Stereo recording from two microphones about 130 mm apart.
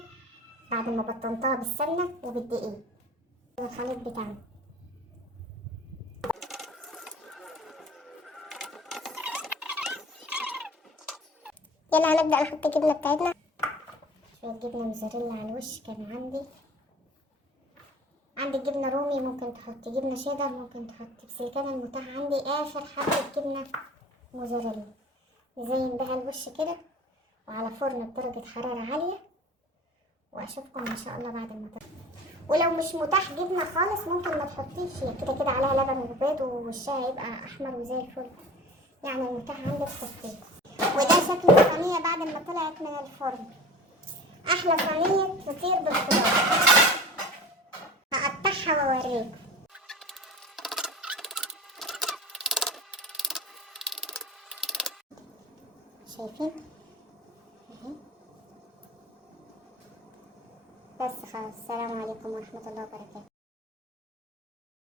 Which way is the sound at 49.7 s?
Centre (ahead or behind).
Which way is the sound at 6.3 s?
Centre (ahead or behind).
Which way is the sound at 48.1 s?
35° right (ahead or behind).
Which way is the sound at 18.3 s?
40° right (ahead or behind).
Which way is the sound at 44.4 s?
45° right (ahead or behind).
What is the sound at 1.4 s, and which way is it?
A woman's voice, 50° right (ahead or behind).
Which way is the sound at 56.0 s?
30° right (ahead or behind).